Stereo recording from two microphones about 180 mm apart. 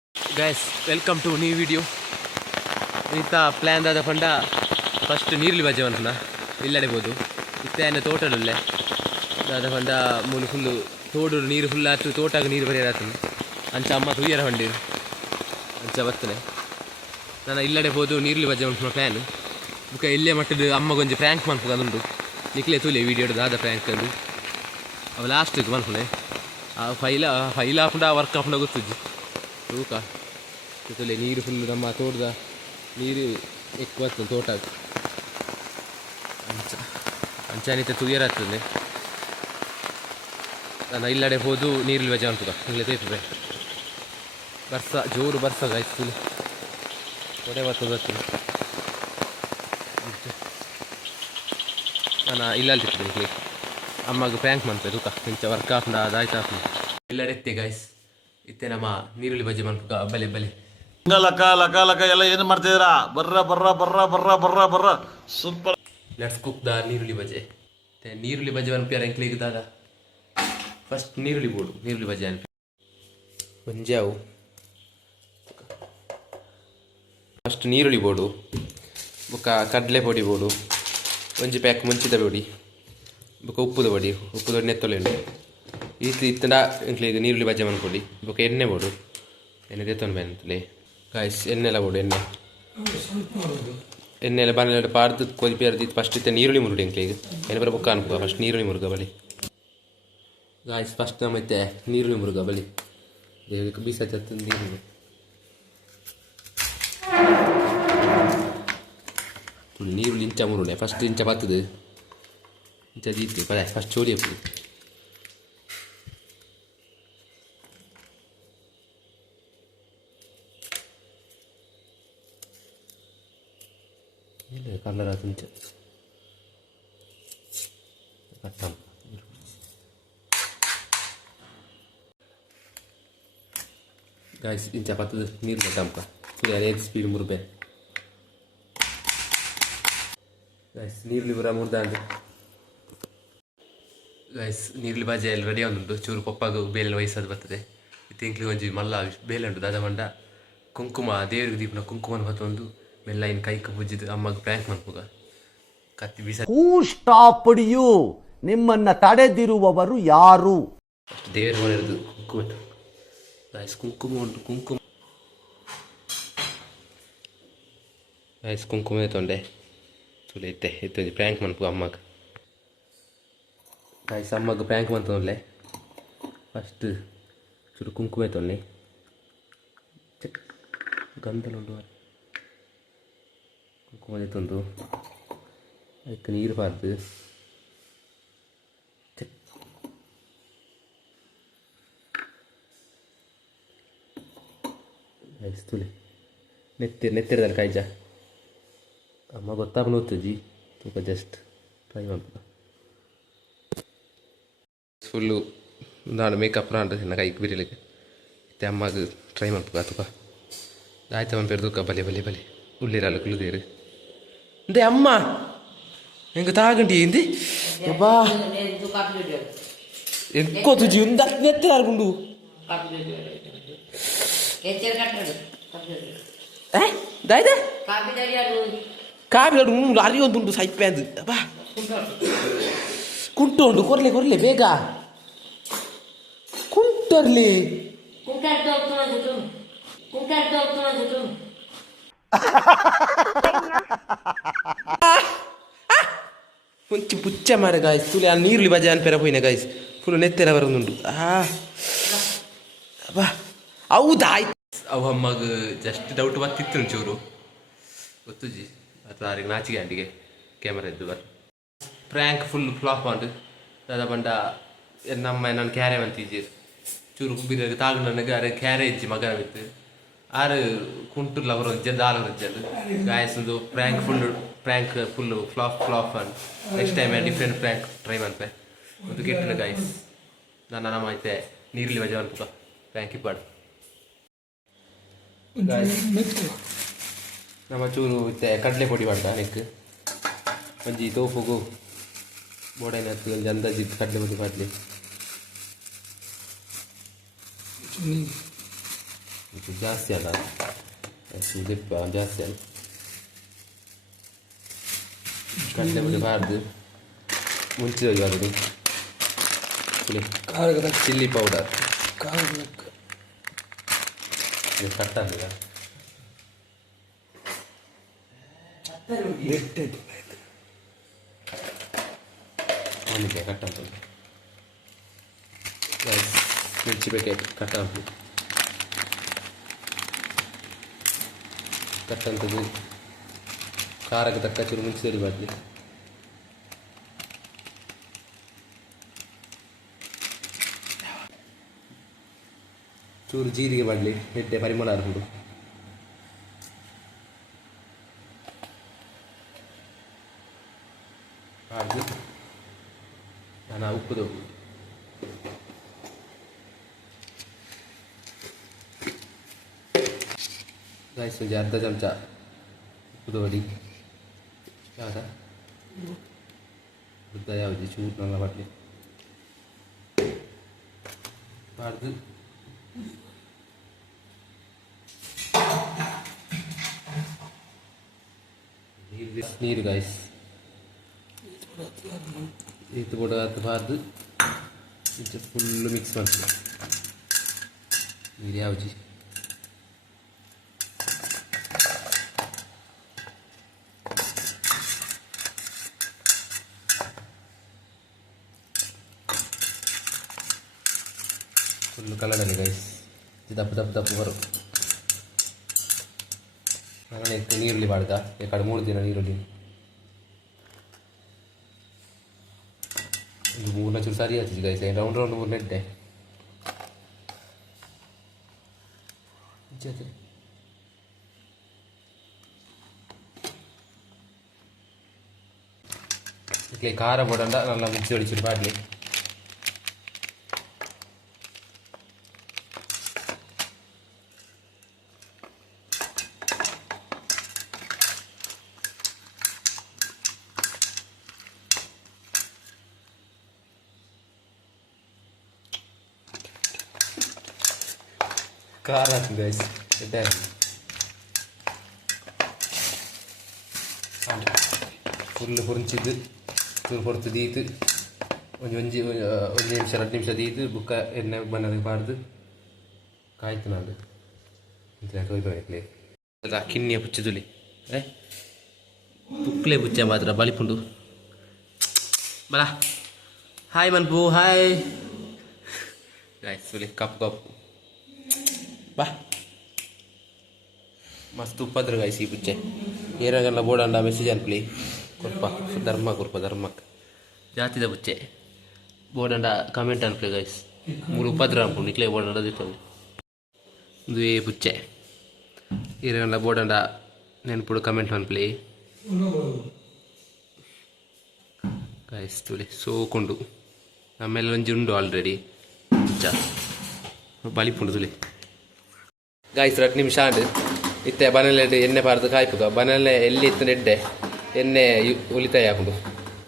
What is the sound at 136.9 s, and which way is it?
Speech, 30° left (ahead or behind).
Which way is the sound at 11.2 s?
5° right (ahead or behind).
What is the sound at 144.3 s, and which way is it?
A man's voice, 5° right (ahead or behind).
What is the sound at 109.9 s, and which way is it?
A man's voice, 35° left (ahead or behind).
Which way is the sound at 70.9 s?
10° left (ahead or behind).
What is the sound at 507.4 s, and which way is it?
A man's voice, 5° right (ahead or behind).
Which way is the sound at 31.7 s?
25° left (ahead or behind).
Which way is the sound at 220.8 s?
30° left (ahead or behind).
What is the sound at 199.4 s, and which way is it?
A man's voice, 10° left (ahead or behind).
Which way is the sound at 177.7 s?
10° left (ahead or behind).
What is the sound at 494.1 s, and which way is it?
A man's voice, centre (ahead or behind).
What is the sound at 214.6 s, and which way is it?
A man's voice, centre (ahead or behind).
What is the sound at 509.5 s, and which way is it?
A man's voice, centre (ahead or behind).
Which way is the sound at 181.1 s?
20° left (ahead or behind).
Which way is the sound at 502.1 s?
5° left (ahead or behind).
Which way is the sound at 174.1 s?
5° left (ahead or behind).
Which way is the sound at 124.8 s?
45° left (ahead or behind).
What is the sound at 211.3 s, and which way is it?
A man's voice, centre (ahead or behind).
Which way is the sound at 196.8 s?
15° left (ahead or behind).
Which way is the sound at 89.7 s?
5° right (ahead or behind).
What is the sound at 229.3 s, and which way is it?
A man's voice, 10° left (ahead or behind).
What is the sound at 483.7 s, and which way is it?
A man's voice, 5° right (ahead or behind).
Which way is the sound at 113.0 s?
40° left (ahead or behind).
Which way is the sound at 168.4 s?
Centre (ahead or behind).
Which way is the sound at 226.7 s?
10° left (ahead or behind).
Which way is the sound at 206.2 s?
5° right (ahead or behind).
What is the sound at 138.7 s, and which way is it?
Clapping, 10° left (ahead or behind).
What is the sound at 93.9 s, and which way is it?
Speech, 10° right (ahead or behind).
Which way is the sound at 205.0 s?
Centre (ahead or behind).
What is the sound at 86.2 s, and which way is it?
A man's voice, 10° right (ahead or behind).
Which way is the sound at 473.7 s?
20° left (ahead or behind).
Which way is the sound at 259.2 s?
5° right (ahead or behind).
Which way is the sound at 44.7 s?
10° left (ahead or behind).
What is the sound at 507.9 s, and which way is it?
Speech, 15° right (ahead or behind).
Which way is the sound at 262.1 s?
Centre (ahead or behind).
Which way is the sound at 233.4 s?
30° left (ahead or behind).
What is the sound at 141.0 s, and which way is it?
Speech, 15° left (ahead or behind).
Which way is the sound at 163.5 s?
10° right (ahead or behind).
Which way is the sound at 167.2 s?
5° right (ahead or behind).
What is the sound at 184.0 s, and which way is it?
Speech, 15° left (ahead or behind).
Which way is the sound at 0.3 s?
Centre (ahead or behind).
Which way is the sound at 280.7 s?
5° right (ahead or behind).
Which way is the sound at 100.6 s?
30° left (ahead or behind).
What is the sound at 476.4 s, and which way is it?
A man's voice, 5° left (ahead or behind).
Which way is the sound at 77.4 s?
10° right (ahead or behind).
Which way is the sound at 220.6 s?
15° left (ahead or behind).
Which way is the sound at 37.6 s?
Centre (ahead or behind).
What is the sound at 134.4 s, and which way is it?
Speech, 30° left (ahead or behind).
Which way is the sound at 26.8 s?
5° left (ahead or behind).